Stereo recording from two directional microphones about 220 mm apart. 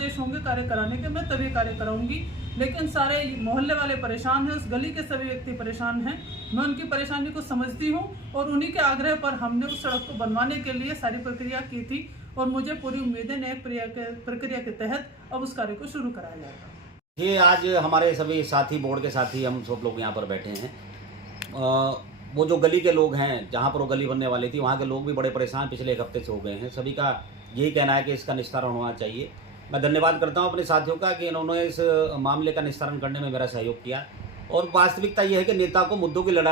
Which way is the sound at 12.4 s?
25° right (ahead or behind).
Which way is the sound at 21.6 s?
20° right (ahead or behind).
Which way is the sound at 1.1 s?
25° right (ahead or behind).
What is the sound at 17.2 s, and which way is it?
A woman's voice, 25° right (ahead or behind).